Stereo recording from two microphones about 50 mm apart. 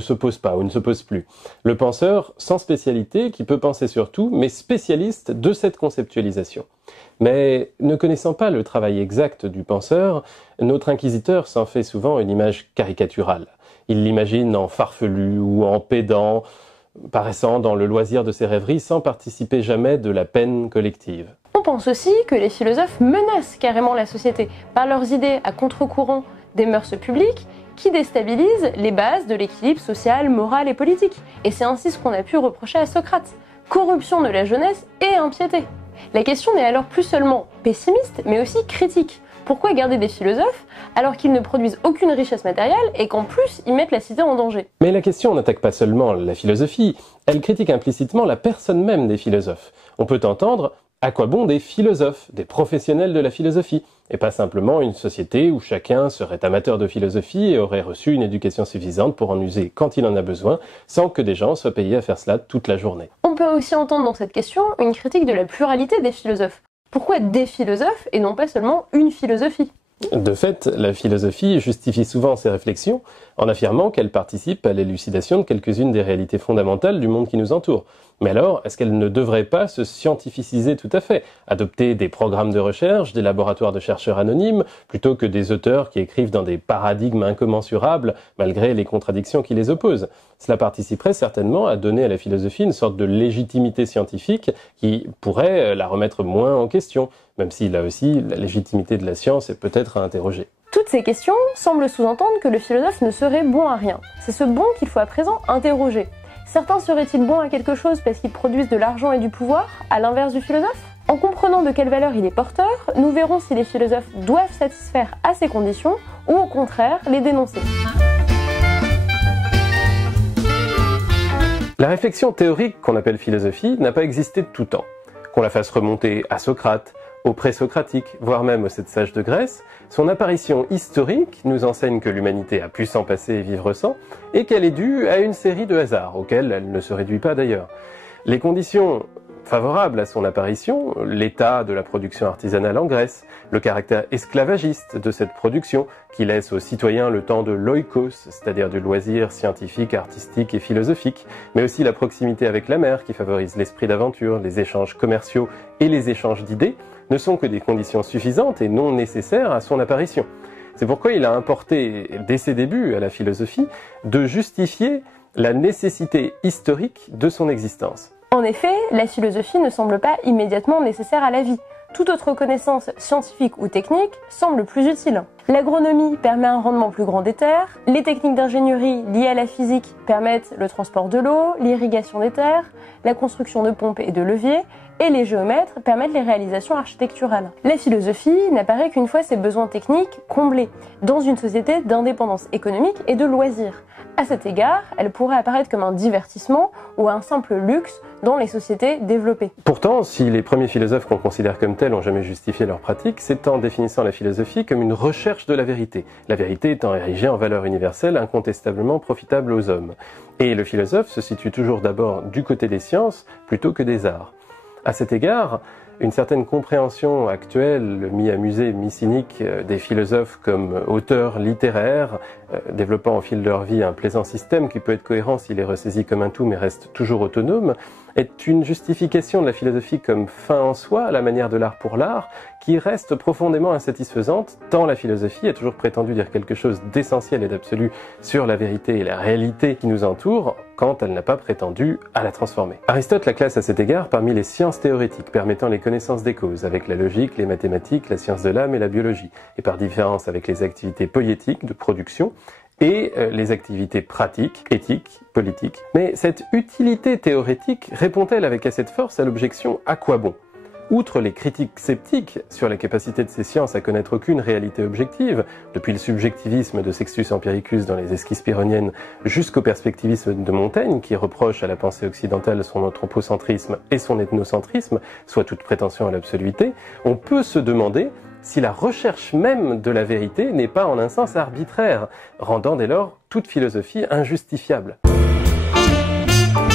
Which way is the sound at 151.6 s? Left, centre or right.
Left.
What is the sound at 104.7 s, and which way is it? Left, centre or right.
Speech, left.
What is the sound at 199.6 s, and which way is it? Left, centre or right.
Speech, left.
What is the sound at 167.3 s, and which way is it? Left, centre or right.
Speech, left.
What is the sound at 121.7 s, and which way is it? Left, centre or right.
Speech, left.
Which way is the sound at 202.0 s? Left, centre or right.
Left.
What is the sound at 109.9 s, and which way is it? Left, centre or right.
Speech, left.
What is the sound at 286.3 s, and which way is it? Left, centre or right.
Music, centre.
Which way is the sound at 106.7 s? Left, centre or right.
Left.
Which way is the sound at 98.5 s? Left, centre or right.
Left.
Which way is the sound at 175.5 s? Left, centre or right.
Left.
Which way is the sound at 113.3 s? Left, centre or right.
Left.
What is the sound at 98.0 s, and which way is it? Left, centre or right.
Speech, left.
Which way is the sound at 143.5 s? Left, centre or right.
Left.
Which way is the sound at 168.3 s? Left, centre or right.
Left.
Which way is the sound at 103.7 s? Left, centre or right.
Left.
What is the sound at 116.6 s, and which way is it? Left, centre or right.
Speech, left.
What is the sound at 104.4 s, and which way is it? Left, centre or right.
Speech, centre.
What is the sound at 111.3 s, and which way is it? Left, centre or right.
Speech, left.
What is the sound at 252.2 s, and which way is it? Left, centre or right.
Speech, left.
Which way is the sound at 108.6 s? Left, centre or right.
Left.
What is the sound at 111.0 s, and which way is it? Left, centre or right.
Speech, centre.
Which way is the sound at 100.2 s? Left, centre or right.
Left.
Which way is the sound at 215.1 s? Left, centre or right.
Left.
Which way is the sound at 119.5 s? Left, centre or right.
Centre.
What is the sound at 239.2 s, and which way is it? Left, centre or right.
Speech, left.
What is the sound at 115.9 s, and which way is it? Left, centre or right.
Speech, centre.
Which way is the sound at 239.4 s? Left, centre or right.
Left.